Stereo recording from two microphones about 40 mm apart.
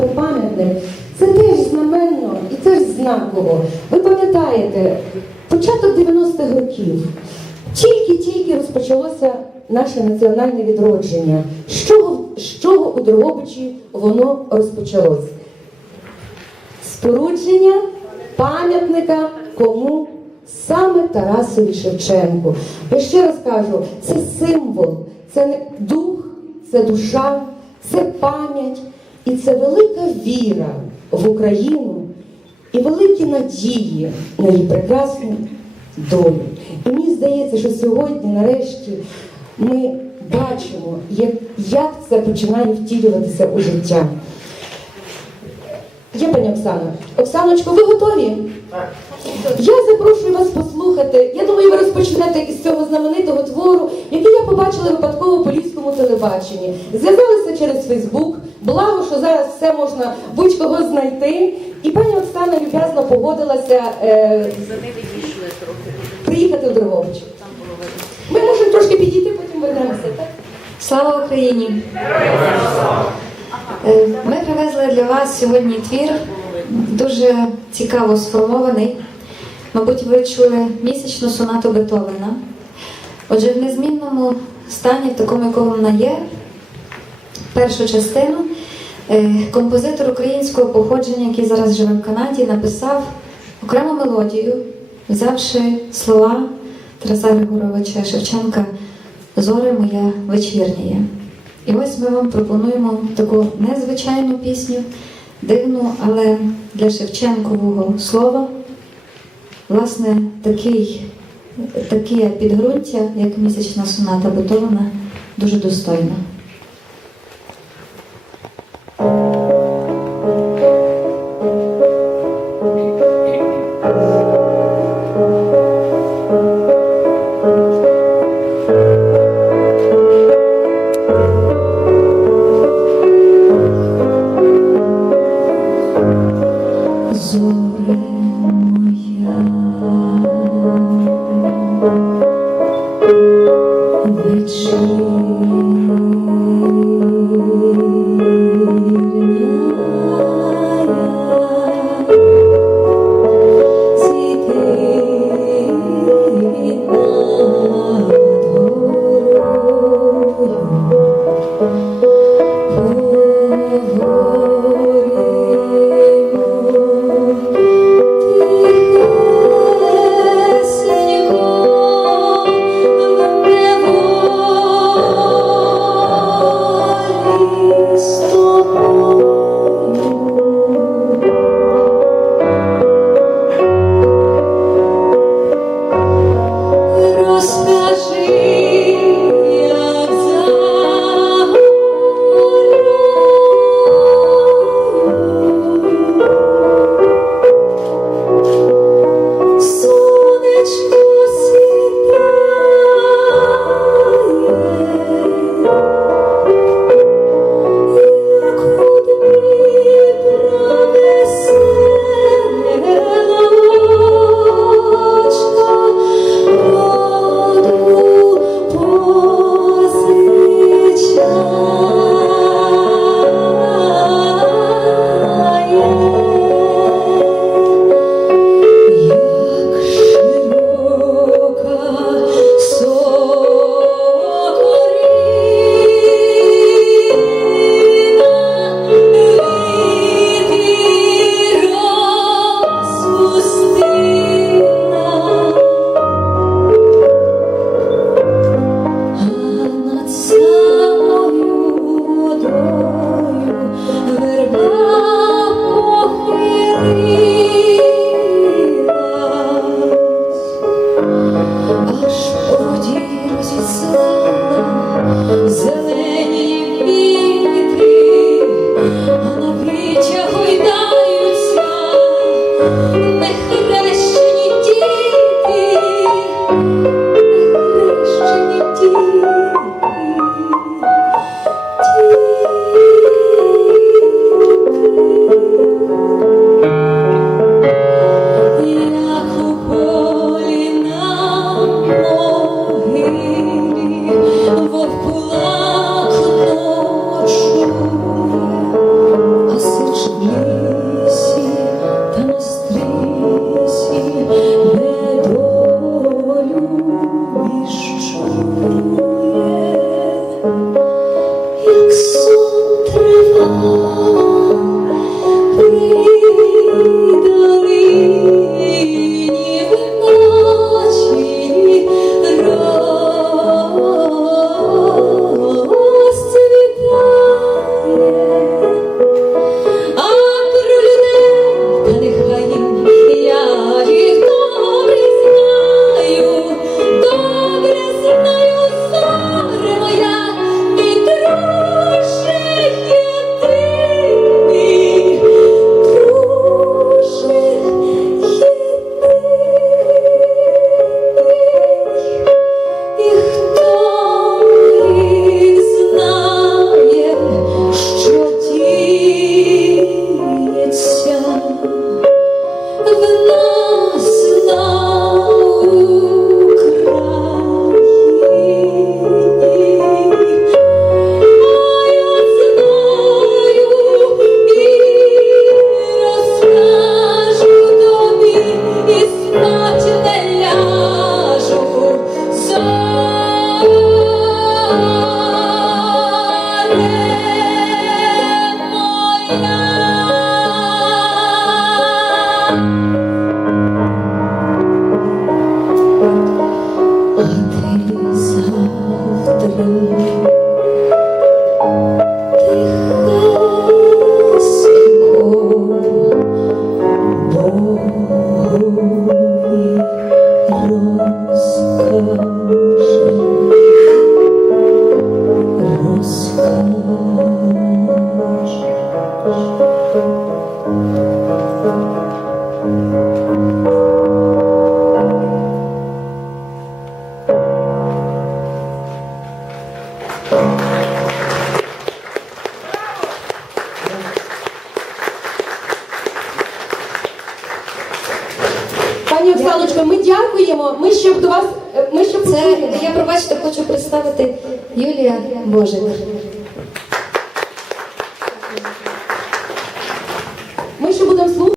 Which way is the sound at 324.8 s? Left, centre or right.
Centre.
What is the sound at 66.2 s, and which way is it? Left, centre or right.
A woman's voice, centre.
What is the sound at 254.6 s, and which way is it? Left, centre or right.
Music, centre.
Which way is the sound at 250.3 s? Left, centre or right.
Centre.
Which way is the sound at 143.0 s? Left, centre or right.
Centre.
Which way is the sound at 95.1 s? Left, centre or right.
Centre.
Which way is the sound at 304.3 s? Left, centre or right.
Centre.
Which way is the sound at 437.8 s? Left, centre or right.
Centre.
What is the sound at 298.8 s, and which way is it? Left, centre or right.
Music, centre.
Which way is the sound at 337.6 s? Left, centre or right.
Centre.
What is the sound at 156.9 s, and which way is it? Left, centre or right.
Music, centre.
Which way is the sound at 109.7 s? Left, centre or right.
Centre.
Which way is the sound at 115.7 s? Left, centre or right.
Centre.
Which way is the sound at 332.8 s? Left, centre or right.
Centre.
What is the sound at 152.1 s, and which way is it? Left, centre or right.
Music, centre.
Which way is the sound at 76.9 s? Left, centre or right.
Centre.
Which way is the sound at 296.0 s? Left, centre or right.
Centre.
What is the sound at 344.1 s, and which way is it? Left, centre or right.
Music, centre.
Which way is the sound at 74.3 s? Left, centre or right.
Centre.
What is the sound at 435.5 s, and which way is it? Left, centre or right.
Applause, centre.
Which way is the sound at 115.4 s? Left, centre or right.
Centre.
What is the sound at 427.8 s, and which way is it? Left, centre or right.
Foghorn, centre.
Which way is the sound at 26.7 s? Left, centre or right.
Centre.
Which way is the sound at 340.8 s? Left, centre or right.
Centre.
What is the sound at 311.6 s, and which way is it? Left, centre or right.
Music, centre.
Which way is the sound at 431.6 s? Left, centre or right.
Centre.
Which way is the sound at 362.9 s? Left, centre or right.
Centre.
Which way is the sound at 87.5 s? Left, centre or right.
Centre.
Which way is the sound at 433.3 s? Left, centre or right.
Centre.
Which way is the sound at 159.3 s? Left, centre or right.
Centre.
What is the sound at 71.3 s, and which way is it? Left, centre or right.
A woman's voice, centre.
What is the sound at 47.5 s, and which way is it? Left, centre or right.
A man's voice, centre.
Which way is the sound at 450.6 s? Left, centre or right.
Centre.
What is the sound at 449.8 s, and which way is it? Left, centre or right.
Tap, centre.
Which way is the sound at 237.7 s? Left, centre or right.
Centre.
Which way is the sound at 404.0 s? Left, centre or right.
Centre.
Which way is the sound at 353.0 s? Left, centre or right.
Centre.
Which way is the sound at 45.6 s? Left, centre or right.
Centre.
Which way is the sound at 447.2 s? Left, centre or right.
Centre.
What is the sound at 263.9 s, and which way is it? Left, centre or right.
Music, centre.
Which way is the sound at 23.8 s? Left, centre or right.
Centre.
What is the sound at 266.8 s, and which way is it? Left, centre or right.
Music, centre.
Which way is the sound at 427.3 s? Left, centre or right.
Centre.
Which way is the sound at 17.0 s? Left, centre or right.
Centre.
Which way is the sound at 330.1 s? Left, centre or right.
Centre.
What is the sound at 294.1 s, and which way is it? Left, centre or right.
Music, centre.